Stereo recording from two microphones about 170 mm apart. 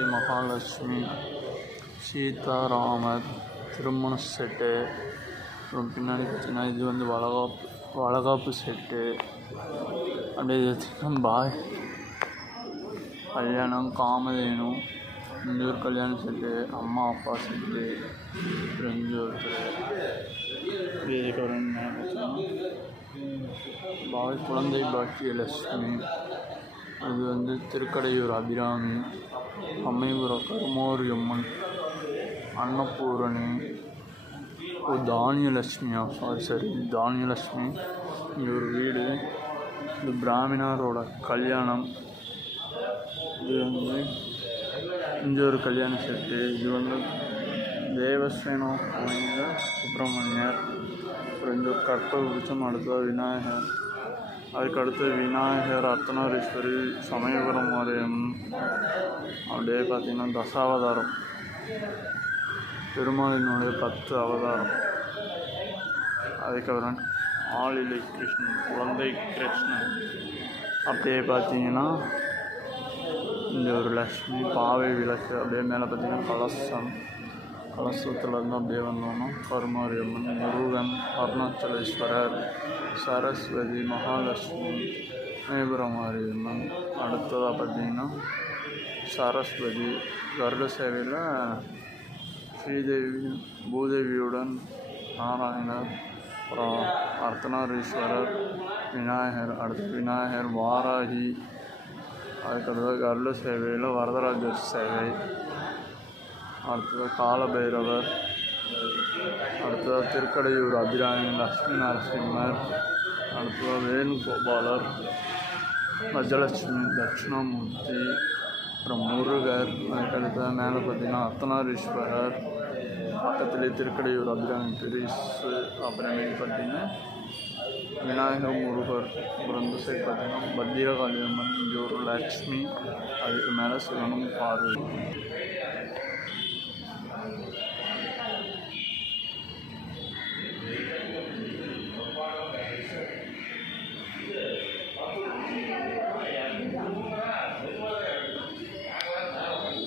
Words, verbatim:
மகாலட்சுமி சீதாராமர் திருமண செட்டு. அப்புறம் பின்னாடி பார்த்தீங்கன்னா இது வந்து வளகாப்பு வளகாப்பு செட்டு. அப்படியே பார்த்தீங்கன்னா பாய் கல்யாணம் காமதேனு இங்கே ஒரு கல்யாண செட்டு, அம்மா அப்பா செட்டு, ஃப்ரெஞ்சு ஒருத்தர். இதுக்கு ஒரு பாய் குழந்தை பாக்கியலட்சுமி. அது வந்து திருக்கடையூர் அபிராமி, அம்மைபுரம் கருமாரியம்மன், அன்னபூரணி, ஓ தானியலட்சுமியா சாரி சரி தானியலட்சுமி. இங்கே ஒரு வீடு. இது பிராமணரோட கல்யாணம். இது வந்து இங்கே ஒரு கல்யாண செட்டு. இது வந்து தேவசேனம் கலைஞர் சுப்பிரமணியர். அப்புறம் இங்கே ஒரு கற்ப விருட்சம், அடுத்தது விநாயகர். அதுக்கடுத்து விநாயகர், அர்த்தநாரீஸ்வரி, சமயபுரம் மாரியம்மன். அப்படியே பார்த்திங்கன்னா தசாவதாரம், பெருமாளினுடைய பத்து அவதாரம். அதுக்கப்புறம் ஆளிலை கிருஷ்ணன், குழந்தை கிருஷ்ணன். அப்படியே பார்த்தீங்கன்னா இங்கே ஒரு லக்ஷ்மி பாவை விளக்கு. அப்படியே மேலே பார்த்தீங்கன்னா கலசம், கலசத்துலேருந்து அப்படியே வந்தோன்னா கருமாரியம்மன், முருகன், அருணாச்சலேஸ்வரர், சரஸ்வதி, மகாலட்சுமி, மேபுரம் மாரியம்மன். அடுத்ததாக பார்த்தீங்கன்னா சரஸ்வதி. கருட சேவையில் ஸ்ரீதேவி பூதேவியுடன் நாராயணர், அப்புறம் அர்த்தநாரீஸ்வரர், விநாயகர். அடுத்த விநாயகர், வாராகி. அதுக்கடுத்தது கருட சேவையில் வரதராஜர் சேவை. அடுத்தது காலபைரவர். அடுத்தது திருக்கடையூர் அபிராமி, லட்சுமி நரசிம்மர். அடுத்தது வேணுகோபாலர், கஜலட்சுமி, தட்சிணாமூர்த்தி, அப்புறம் முருகர். அதுக்கடுத்த மேலே பார்த்தீங்கன்னா அர்த்தநாரீஸ்வரர், பக்கத்துலேயே திருக்கடையூர் அபிராமி பெரிசு. அப்புறமேட்டு பார்த்தீங்கன்னா விநாயகர், முருகர். அப்புறம் இந்த சைடு பார்த்தீங்கன்னா பத்திரகாளியம்மன், இங்கே ஒரு லக்ஷ்மி. அதுக்கு மேலே சிவனும் பார்வதி.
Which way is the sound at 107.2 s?
20° right (ahead or behind).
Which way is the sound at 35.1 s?
20° right (ahead or behind).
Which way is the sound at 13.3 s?
15° right (ahead or behind).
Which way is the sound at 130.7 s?
20° right (ahead or behind).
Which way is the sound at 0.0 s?
20° right (ahead or behind).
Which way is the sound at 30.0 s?
20° right (ahead or behind).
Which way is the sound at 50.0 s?
20° right (ahead or behind).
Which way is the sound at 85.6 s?
20° right (ahead or behind).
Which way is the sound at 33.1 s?
20° right (ahead or behind).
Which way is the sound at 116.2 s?
20° right (ahead or behind).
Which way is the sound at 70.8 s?
15° right (ahead or behind).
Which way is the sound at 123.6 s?
20° right (ahead or behind).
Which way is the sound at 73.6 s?
15° right (ahead or behind).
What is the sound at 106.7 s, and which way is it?
Speech, 20° right (ahead or behind).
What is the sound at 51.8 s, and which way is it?
Speech, 20° right (ahead or behind).